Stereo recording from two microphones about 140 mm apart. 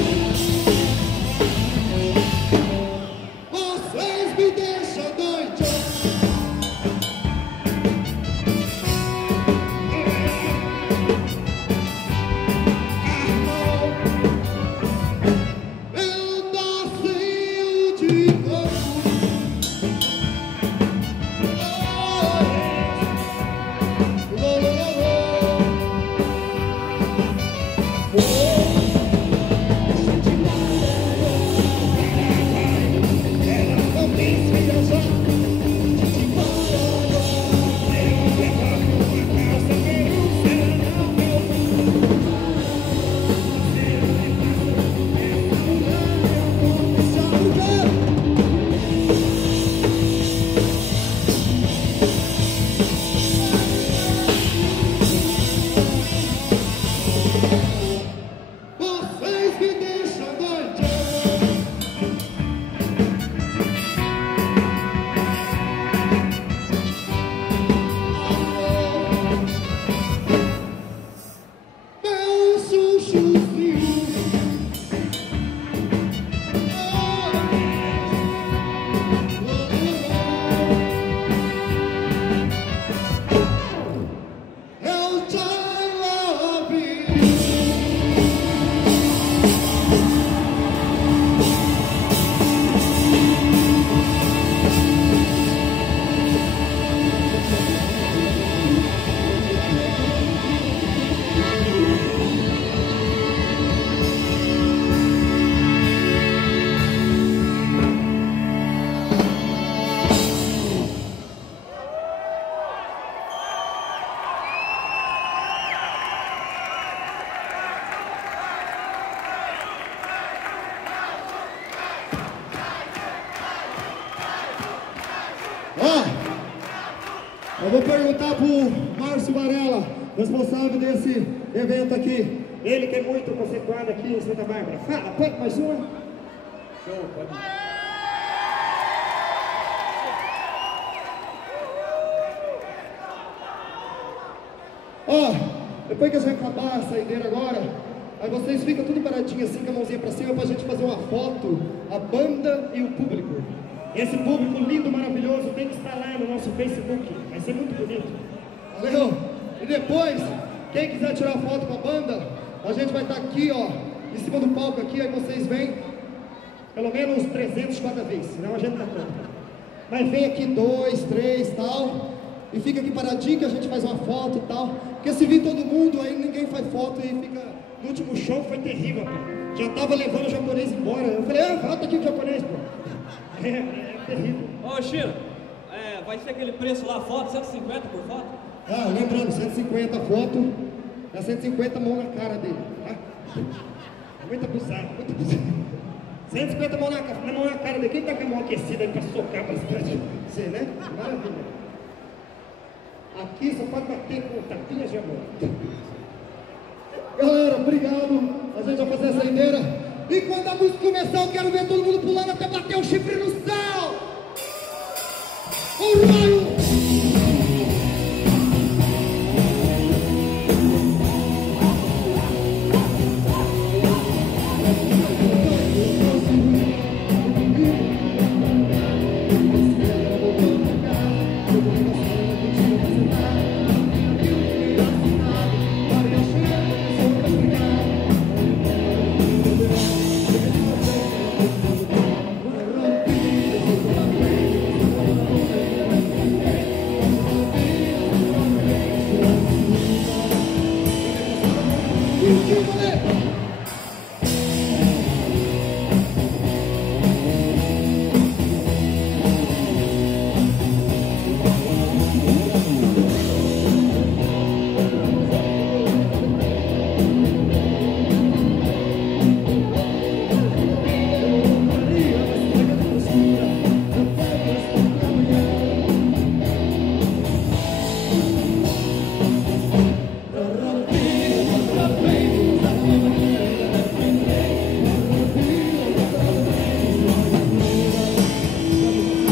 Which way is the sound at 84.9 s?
20° left (ahead or behind).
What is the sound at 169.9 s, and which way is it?
Speech, 5° right (ahead or behind).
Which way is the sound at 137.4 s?
5° right (ahead or behind).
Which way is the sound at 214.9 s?
75° right (ahead or behind).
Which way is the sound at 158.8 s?
Centre (ahead or behind).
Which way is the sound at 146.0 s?
20° right (ahead or behind).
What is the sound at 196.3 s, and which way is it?
A man's voice, centre (ahead or behind).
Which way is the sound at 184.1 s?
15° right (ahead or behind).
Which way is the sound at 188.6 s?
50° left (ahead or behind).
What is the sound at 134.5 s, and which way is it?
A man's voice, 25° right (ahead or behind).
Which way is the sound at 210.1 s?
20° right (ahead or behind).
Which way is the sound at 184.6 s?
Centre (ahead or behind).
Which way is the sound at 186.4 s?
35° left (ahead or behind).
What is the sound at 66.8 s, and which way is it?
Music, centre (ahead or behind).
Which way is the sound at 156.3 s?
10° right (ahead or behind).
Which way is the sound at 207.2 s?
30° right (ahead or behind).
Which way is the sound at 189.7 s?
10° left (ahead or behind).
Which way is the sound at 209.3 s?
30° right (ahead or behind).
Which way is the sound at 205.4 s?
5° right (ahead or behind).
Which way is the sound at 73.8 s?
65° right (ahead or behind).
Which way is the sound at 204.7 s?
5° right (ahead or behind).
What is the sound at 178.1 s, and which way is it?
A man's voice, centre (ahead or behind).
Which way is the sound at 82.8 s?
20° left (ahead or behind).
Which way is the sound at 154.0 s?
10° right (ahead or behind).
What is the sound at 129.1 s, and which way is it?
A man's voice, 5° right (ahead or behind).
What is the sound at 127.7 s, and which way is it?
A man's voice, 10° left (ahead or behind).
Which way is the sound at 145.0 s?
15° right (ahead or behind).